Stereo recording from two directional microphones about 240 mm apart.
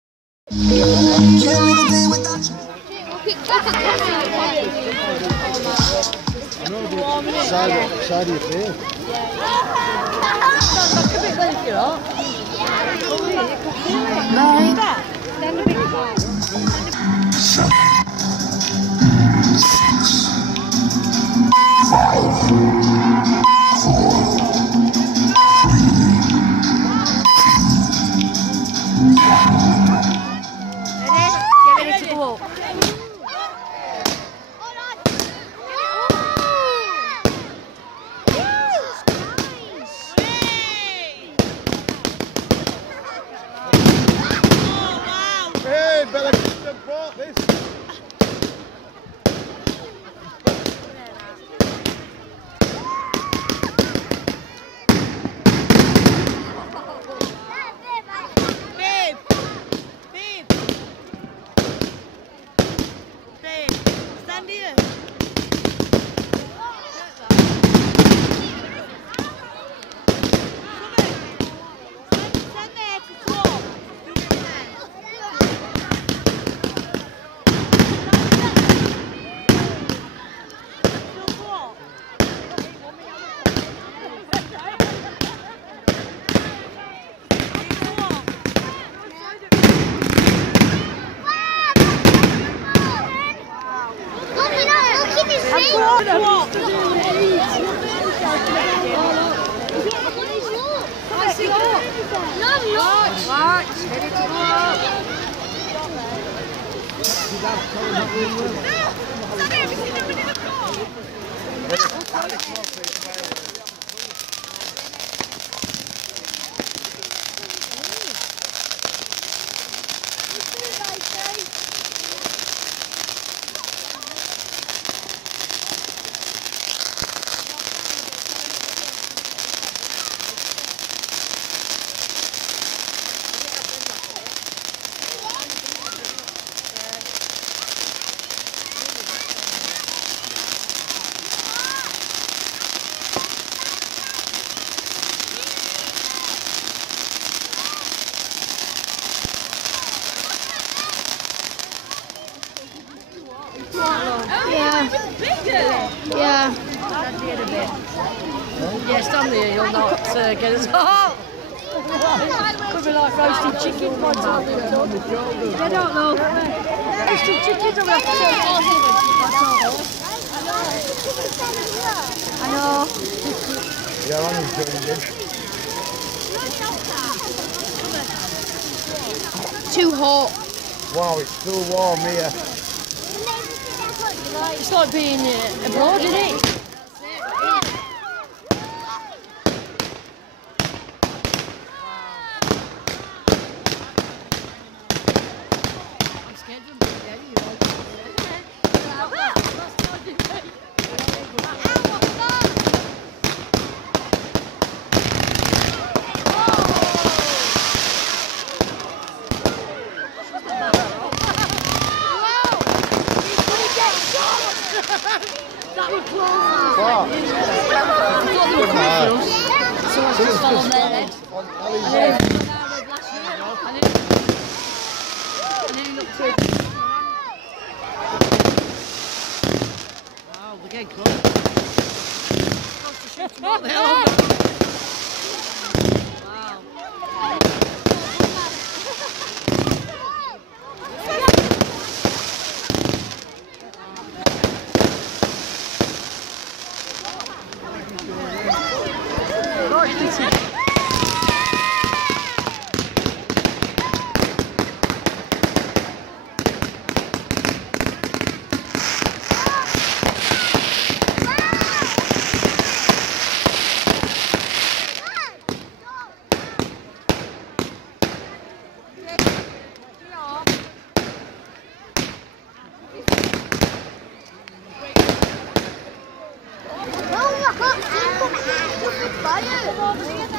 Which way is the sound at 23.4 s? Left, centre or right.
Right.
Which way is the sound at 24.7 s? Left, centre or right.
Right.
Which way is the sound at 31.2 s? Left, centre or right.
Centre.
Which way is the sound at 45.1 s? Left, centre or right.
Right.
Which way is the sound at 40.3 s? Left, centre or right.
Right.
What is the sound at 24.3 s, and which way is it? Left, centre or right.
Music, centre.